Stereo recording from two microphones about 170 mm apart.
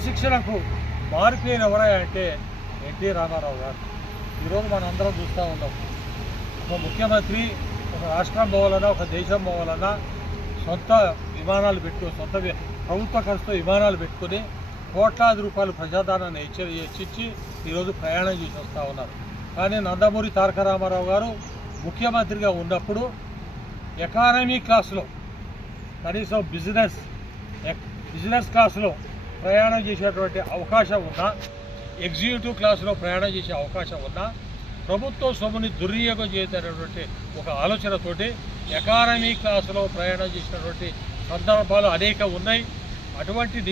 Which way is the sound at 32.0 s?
5° left (ahead or behind).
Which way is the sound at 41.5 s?
5° left (ahead or behind).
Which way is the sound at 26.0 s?
20° left (ahead or behind).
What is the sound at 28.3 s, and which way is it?
Speech, 20° left (ahead or behind).